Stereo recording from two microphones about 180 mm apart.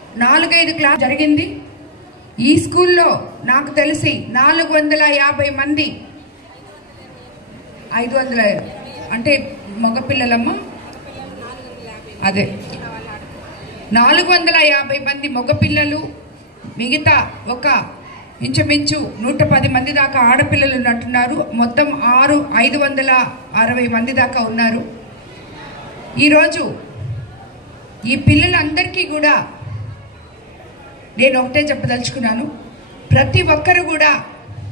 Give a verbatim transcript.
నాలుగైదు క్లాస్ జరిగింది. ఈ స్కూల్లో నాకు తెలిసి నాలుగు వందల యాభై మంది ఐదు వందల అంటే మగపిల్లలమ్మ అదే నాలుగు వందల యాభై మంది మగపిల్లలు, మిగతా ఒక ఇంచుమించు నూట పది మంది దాకా ఆడపిల్లలు ఉన్నట్టున్నారు. మొత్తం ఆరు ఐదు వందల అరవై మంది దాకా ఉన్నారు. ఈరోజు ఈ పిల్లలందరికీ కూడా నేను ఒకటే చెప్పదలుచుకున్నాను, ప్రతి ఒక్కరు కూడా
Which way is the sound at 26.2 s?
60° left (ahead or behind).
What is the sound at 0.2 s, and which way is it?
A woman's voice, 60° left (ahead or behind).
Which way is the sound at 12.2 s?
65° left (ahead or behind).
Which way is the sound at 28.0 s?
60° left (ahead or behind).